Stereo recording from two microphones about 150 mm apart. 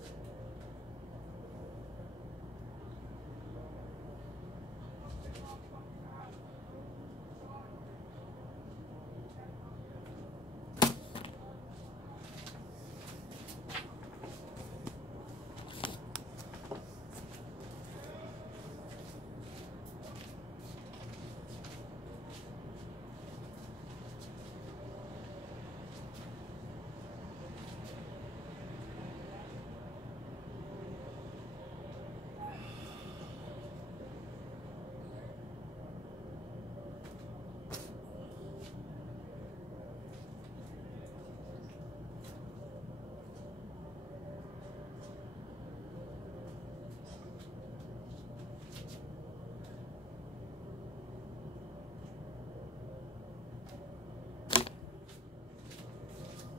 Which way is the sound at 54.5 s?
35° left (ahead or behind).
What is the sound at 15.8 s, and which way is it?
Scissors, 35° left (ahead or behind).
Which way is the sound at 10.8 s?
35° left (ahead or behind).